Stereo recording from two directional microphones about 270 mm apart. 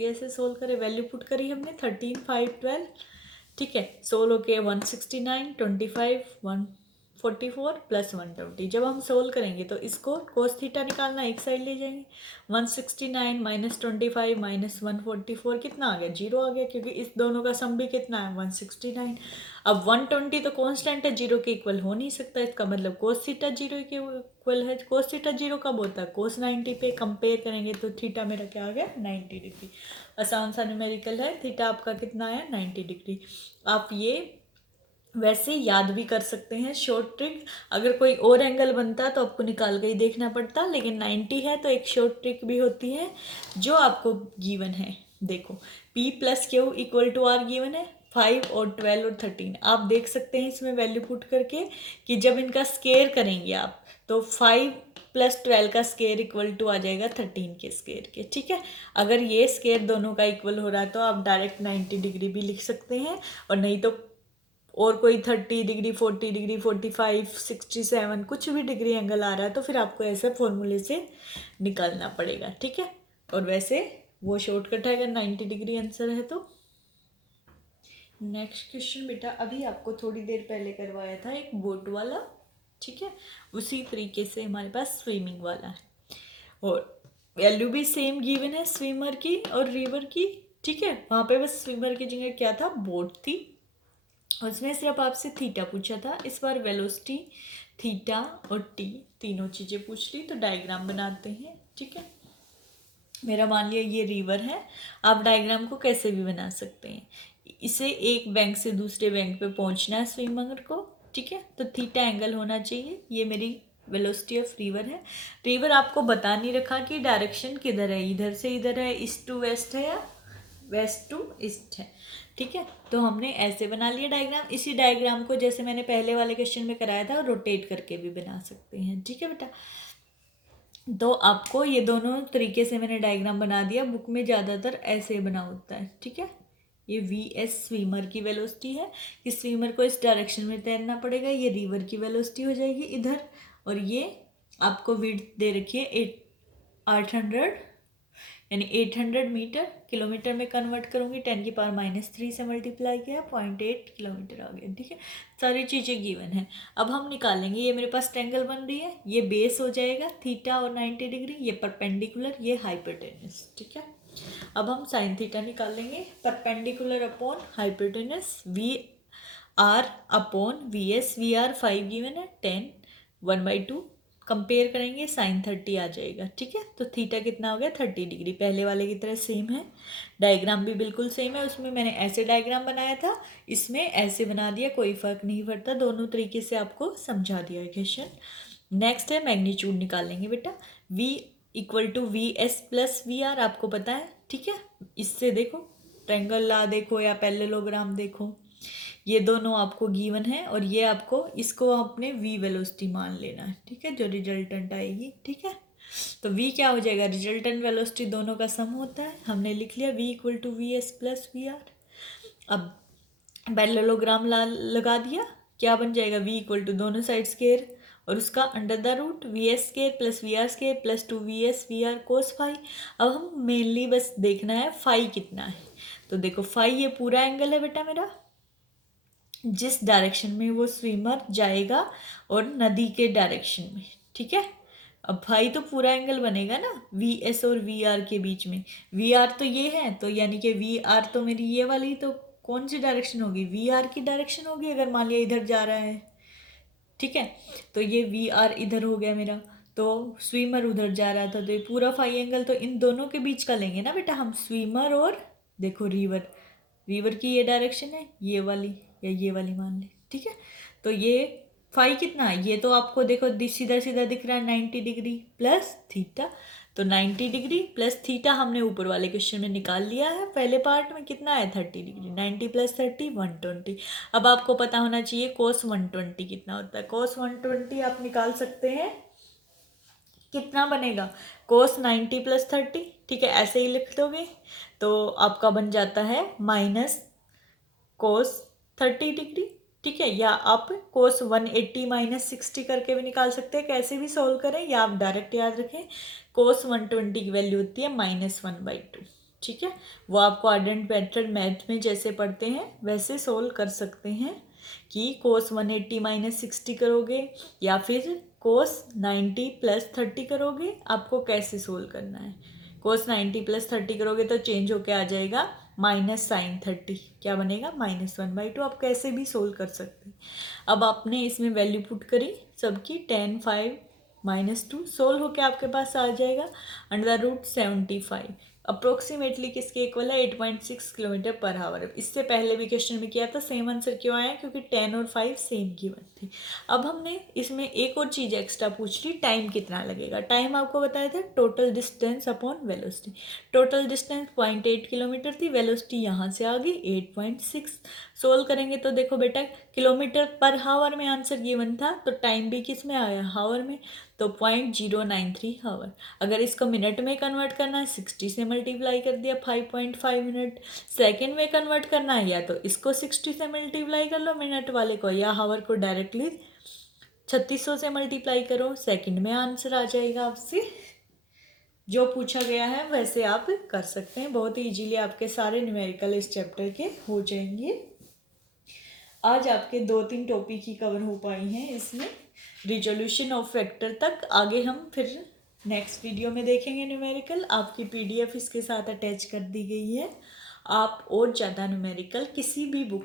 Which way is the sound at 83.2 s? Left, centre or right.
Centre.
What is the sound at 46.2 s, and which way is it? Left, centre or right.
Speech, left.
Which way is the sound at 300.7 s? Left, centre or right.
Centre.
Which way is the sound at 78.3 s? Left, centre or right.
Centre.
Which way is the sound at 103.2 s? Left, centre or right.
Left.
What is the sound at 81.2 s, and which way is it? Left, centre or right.
Speech, centre.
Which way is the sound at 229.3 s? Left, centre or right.
Left.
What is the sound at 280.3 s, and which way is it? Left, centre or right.
A woman's voice, centre.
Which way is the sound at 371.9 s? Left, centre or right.
Left.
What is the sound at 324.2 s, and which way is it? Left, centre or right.
A woman's voice, centre.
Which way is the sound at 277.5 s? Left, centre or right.
Centre.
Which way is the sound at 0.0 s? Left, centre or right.
Centre.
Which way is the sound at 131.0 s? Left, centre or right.
Left.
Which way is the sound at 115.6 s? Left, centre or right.
Centre.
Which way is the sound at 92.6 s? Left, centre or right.
Left.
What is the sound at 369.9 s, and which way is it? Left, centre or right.
A woman's voice, centre.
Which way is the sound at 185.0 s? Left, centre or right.
Left.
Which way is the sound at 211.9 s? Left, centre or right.
Left.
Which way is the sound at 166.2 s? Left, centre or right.
Left.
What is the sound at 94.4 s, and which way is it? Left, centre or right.
A woman's voice, left.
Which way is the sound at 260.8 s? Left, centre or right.
Left.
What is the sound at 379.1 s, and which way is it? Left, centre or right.
A woman's voice, left.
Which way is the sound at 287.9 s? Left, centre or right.
Centre.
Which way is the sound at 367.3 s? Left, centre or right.
Centre.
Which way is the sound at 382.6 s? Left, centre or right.
Centre.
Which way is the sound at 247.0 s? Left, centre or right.
Left.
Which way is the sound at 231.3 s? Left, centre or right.
Left.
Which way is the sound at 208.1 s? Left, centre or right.
Left.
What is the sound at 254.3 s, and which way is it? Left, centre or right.
Speech, left.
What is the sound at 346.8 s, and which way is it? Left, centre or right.
A woman's voice, left.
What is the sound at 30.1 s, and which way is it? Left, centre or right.
A woman's voice, centre.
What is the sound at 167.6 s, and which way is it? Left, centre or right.
Speech, centre.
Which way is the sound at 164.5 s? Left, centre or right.
Centre.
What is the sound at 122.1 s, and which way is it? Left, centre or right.
A woman's voice, left.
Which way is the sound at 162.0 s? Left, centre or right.
Left.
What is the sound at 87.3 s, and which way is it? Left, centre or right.
Speech, left.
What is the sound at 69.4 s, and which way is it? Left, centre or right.
Speech, centre.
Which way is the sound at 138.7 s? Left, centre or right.
Left.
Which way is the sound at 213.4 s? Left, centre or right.
Left.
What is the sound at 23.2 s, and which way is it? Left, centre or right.
Speech, centre.